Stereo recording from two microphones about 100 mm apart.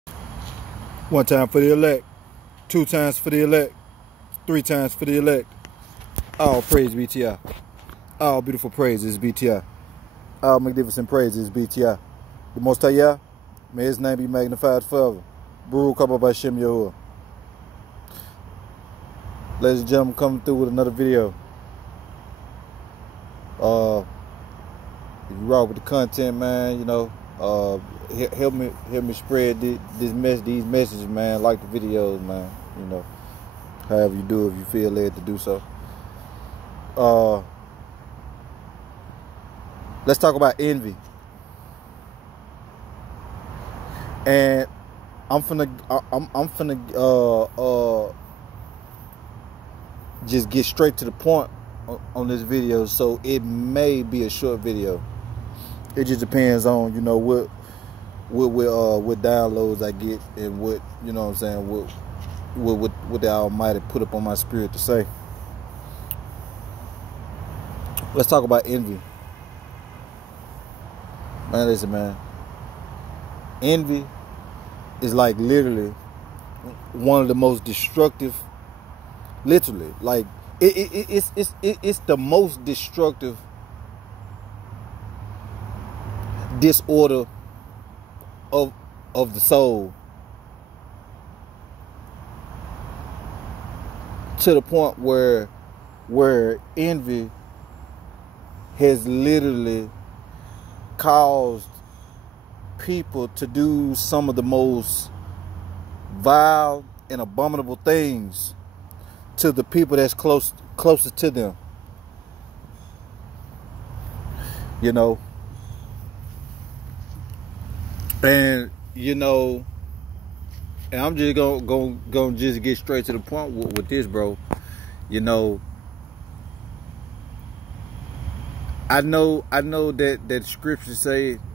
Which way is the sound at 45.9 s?
20° left (ahead or behind).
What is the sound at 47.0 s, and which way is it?
Speech, 90° left.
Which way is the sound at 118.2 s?
35° left (ahead or behind).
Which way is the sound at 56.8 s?
25° left (ahead or behind).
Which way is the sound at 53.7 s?
20° left (ahead or behind).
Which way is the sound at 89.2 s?
15° left (ahead or behind).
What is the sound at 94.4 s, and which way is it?
Speech, 25° left (ahead or behind).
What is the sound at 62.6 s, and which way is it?
Speech, 90° left.